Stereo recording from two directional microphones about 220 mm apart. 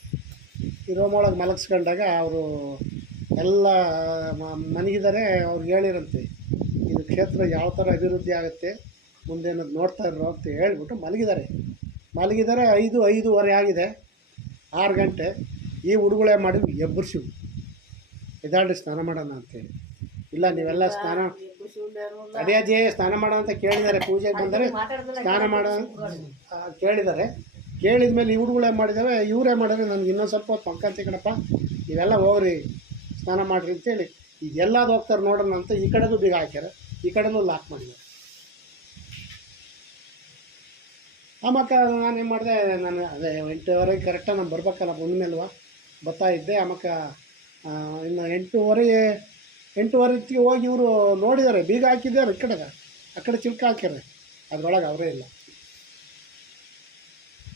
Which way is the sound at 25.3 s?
40° right (ahead or behind).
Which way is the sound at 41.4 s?
35° right (ahead or behind).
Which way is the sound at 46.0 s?
40° right (ahead or behind).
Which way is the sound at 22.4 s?
40° right (ahead or behind).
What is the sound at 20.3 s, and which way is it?
A man's voice, 40° right (ahead or behind).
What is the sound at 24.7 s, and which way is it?
Speech, 20° right (ahead or behind).